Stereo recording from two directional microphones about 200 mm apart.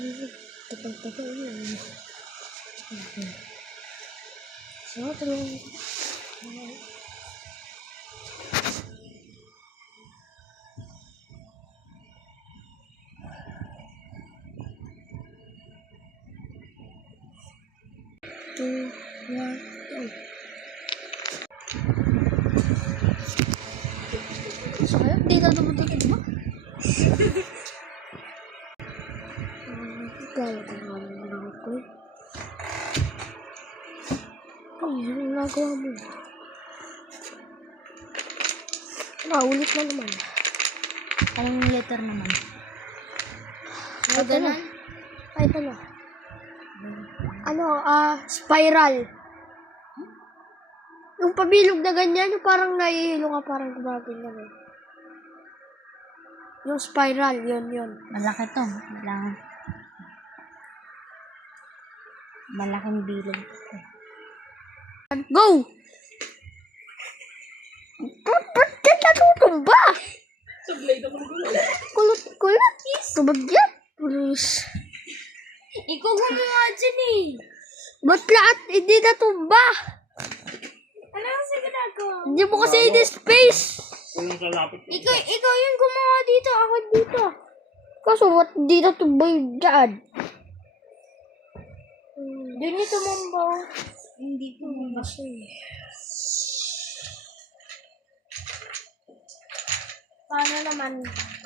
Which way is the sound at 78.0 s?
10° right (ahead or behind).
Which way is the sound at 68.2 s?
5° left (ahead or behind).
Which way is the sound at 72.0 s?
15° right (ahead or behind).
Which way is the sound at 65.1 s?
Centre (ahead or behind).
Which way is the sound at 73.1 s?
Centre (ahead or behind).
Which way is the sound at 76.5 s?
60° right (ahead or behind).